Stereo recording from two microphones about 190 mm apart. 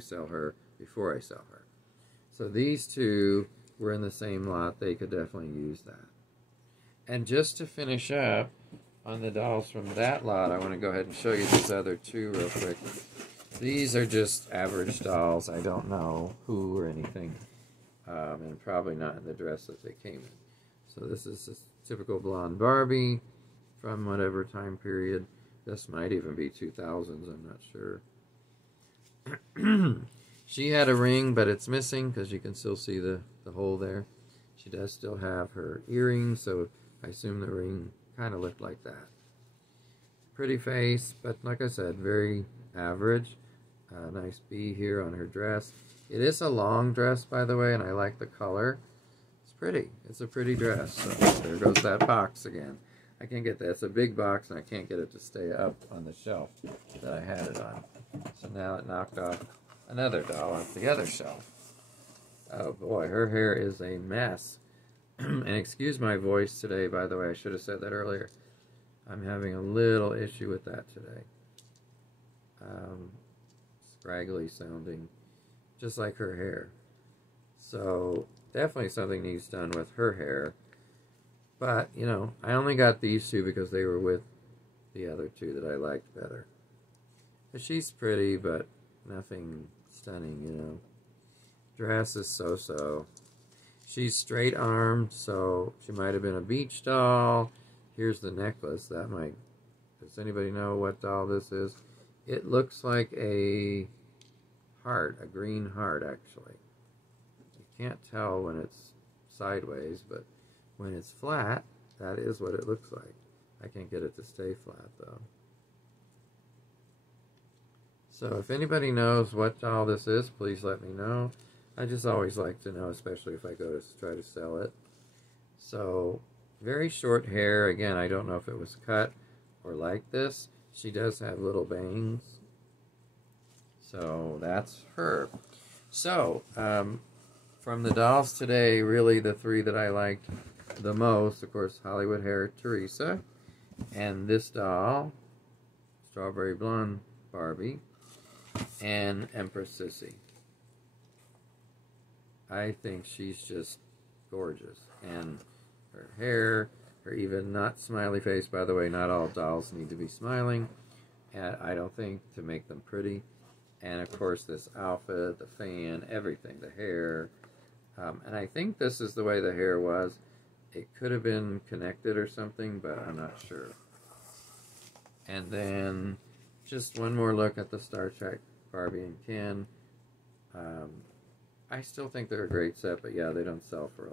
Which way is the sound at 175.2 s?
Centre (ahead or behind).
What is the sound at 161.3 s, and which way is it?
Speech, 10° left (ahead or behind).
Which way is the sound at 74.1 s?
10° left (ahead or behind).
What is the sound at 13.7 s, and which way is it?
Speech, centre (ahead or behind).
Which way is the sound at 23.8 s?
10° left (ahead or behind).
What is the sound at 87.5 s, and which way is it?
Speech, 10° left (ahead or behind).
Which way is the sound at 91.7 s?
15° left (ahead or behind).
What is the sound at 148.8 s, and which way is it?
Speech, 5° left (ahead or behind).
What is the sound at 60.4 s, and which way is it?
Speech, 15° right (ahead or behind).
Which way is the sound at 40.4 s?
10° left (ahead or behind).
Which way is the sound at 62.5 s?
5° left (ahead or behind).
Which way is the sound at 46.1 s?
10° left (ahead or behind).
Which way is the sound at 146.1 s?
10° left (ahead or behind).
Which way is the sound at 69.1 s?
10° left (ahead or behind).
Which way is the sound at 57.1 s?
15° right (ahead or behind).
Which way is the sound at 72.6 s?
10° left (ahead or behind).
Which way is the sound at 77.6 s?
10° left (ahead or behind).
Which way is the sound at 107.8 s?
10° left (ahead or behind).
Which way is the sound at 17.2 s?
5° right (ahead or behind).